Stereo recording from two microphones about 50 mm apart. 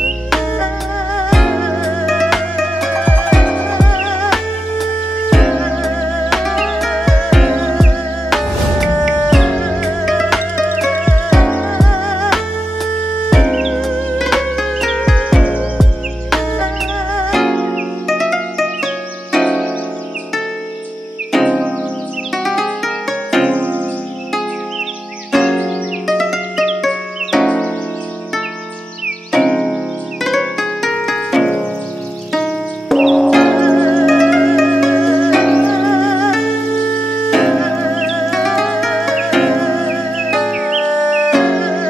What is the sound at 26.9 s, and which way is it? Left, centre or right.
Music, centre.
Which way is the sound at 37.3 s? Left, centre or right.
Centre.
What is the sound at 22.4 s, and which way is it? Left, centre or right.
Harp, centre.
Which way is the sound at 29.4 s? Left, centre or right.
Centre.